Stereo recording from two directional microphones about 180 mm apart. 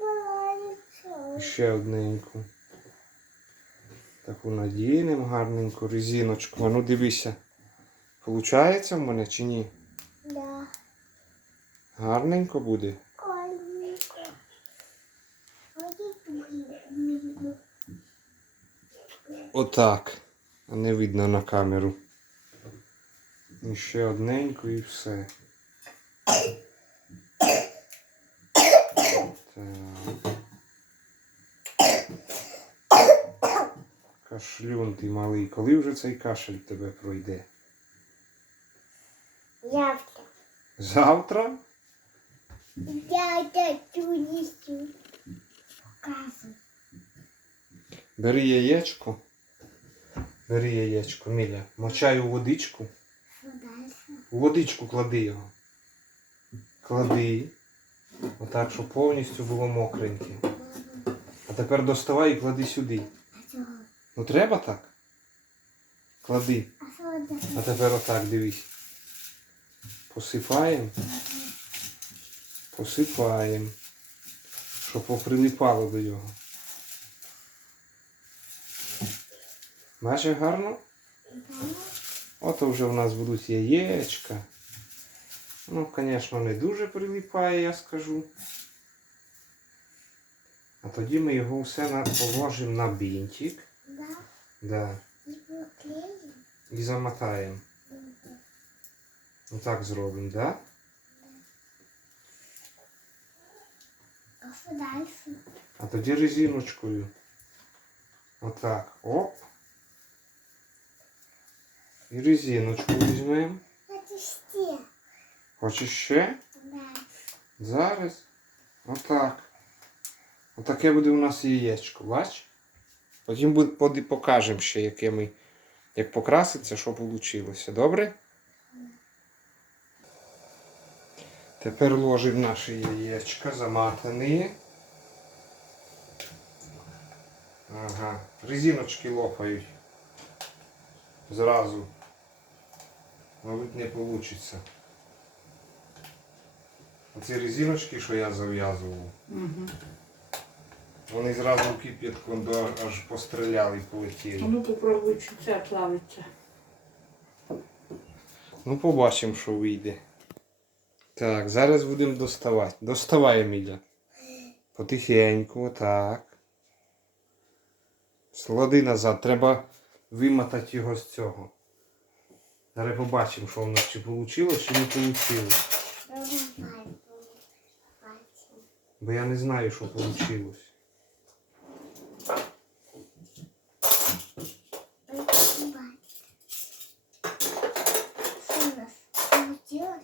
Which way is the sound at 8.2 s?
15° right (ahead or behind).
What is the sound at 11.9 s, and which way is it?
Speech, 20° right (ahead or behind).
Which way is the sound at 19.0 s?
30° right (ahead or behind).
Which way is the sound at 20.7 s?
25° right (ahead or behind).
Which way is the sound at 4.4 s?
20° right (ahead or behind).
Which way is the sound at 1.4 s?
15° right (ahead or behind).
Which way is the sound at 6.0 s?
35° right (ahead or behind).